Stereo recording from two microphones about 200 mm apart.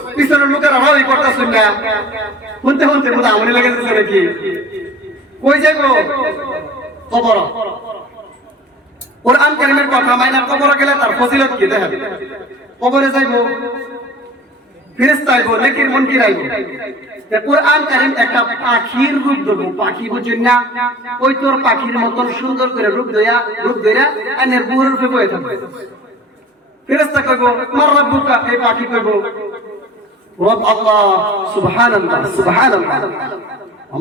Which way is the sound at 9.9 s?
15° right (ahead or behind).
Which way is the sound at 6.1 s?
10° right (ahead or behind).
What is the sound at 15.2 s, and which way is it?
A man's voice, 10° right (ahead or behind).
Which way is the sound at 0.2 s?
10° right (ahead or behind).